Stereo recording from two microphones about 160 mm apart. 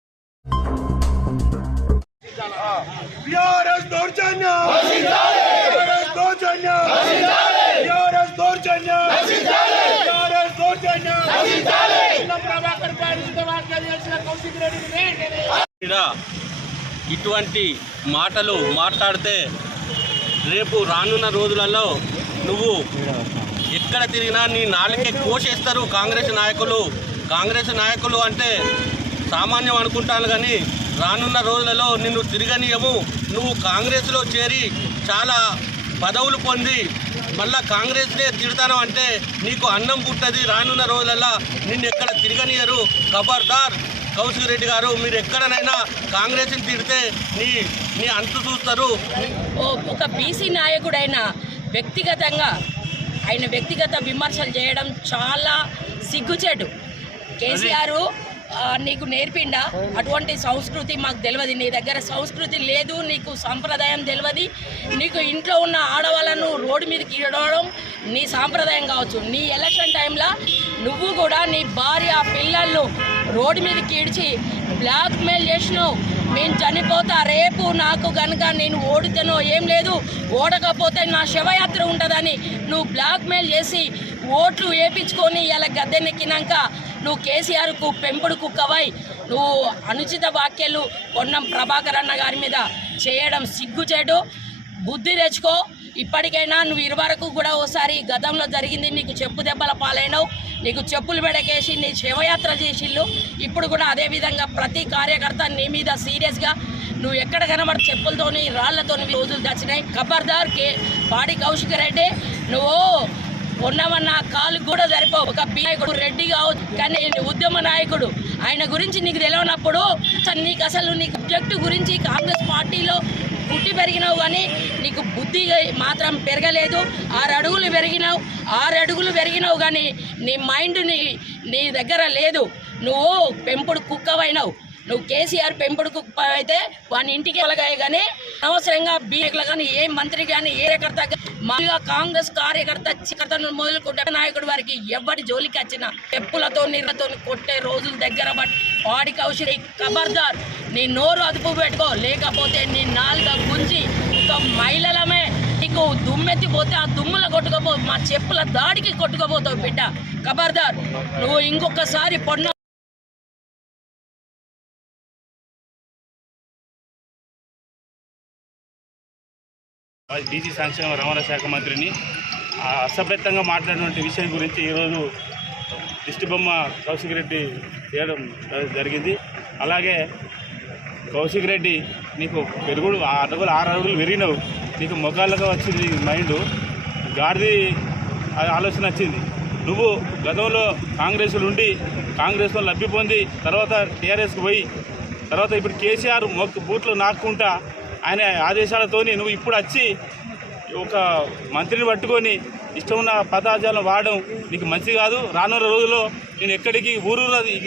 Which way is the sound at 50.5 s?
5° left (ahead or behind).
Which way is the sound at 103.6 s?
40° left (ahead or behind).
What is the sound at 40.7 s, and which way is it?
Speech, centre (ahead or behind).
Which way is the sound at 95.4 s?
5° left (ahead or behind).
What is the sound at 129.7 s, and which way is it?
A woman's voice, 40° left (ahead or behind).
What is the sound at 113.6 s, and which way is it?
A man's voice, centre (ahead or behind).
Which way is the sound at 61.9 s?
35° left (ahead or behind).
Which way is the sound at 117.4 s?
Centre (ahead or behind).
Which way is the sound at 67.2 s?
Centre (ahead or behind).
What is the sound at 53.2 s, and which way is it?
A woman's voice, centre (ahead or behind).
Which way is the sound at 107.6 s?
Centre (ahead or behind).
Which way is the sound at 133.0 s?
40° left (ahead or behind).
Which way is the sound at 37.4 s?
Centre (ahead or behind).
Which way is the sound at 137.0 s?
30° left (ahead or behind).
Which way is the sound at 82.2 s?
35° left (ahead or behind).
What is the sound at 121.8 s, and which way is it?
A woman's voice, 35° left (ahead or behind).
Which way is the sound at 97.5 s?
35° left (ahead or behind).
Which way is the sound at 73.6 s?
30° left (ahead or behind).